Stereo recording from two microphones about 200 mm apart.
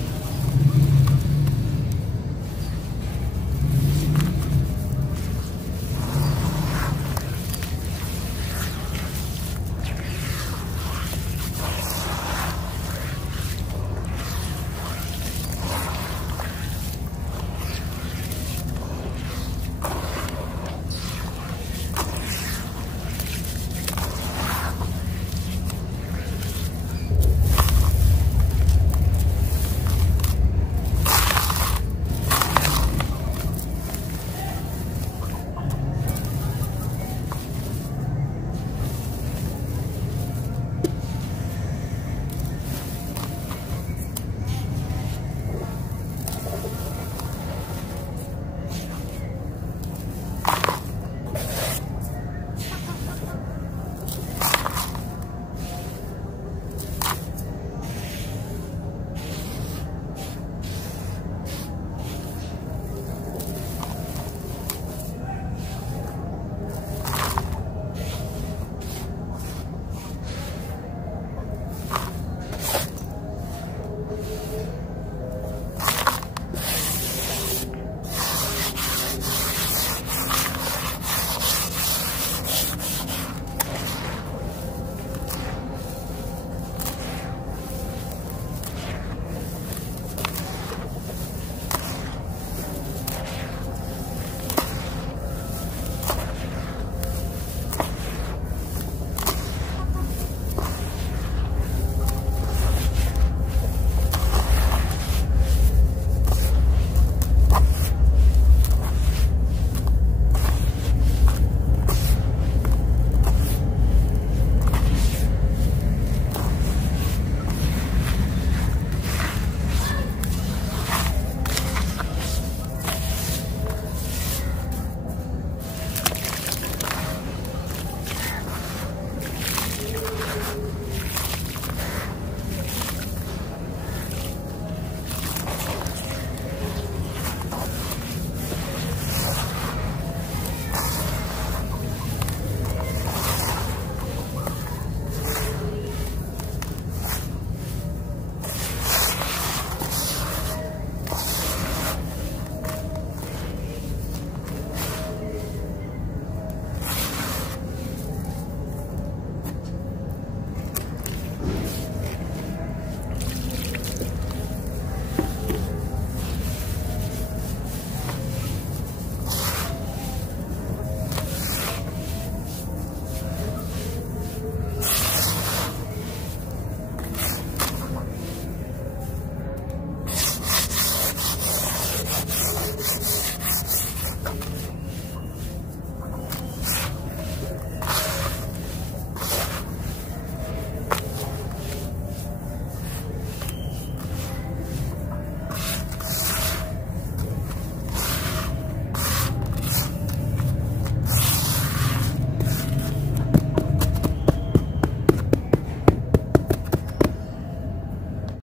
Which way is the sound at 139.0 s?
15° left (ahead or behind).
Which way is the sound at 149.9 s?
20° right (ahead or behind).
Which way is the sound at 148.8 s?
15° left (ahead or behind).